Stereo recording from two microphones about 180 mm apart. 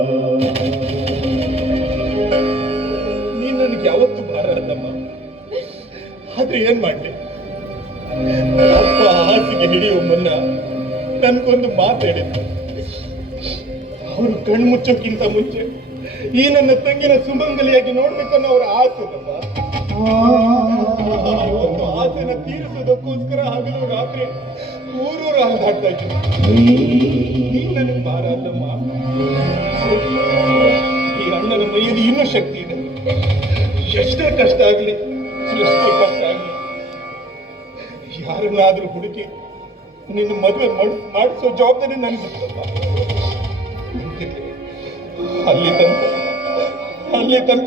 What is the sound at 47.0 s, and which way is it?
Speech, 70° right (ahead or behind).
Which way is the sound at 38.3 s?
65° right (ahead or behind).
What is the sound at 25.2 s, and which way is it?
Speech, 60° right (ahead or behind).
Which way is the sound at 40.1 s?
70° right (ahead or behind).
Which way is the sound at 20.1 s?
35° right (ahead or behind).